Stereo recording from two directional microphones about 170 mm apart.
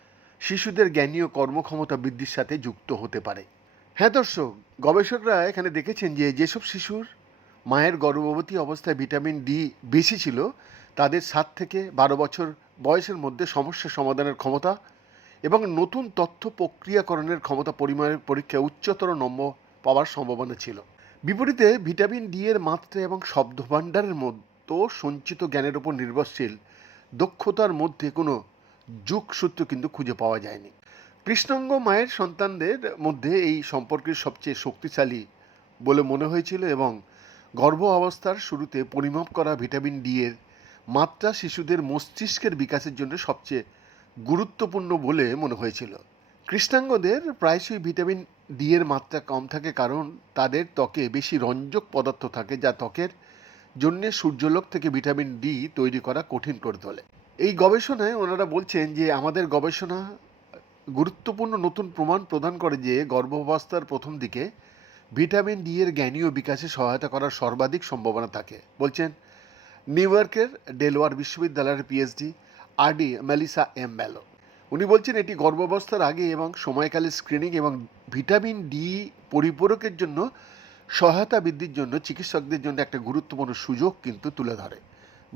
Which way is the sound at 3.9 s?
30° right (ahead or behind).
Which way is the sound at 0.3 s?
10° right (ahead or behind).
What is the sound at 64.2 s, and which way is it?
Speech, 15° right (ahead or behind).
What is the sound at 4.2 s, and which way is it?
Speech, 15° right (ahead or behind).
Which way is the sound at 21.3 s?
20° right (ahead or behind).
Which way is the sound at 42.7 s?
20° right (ahead or behind).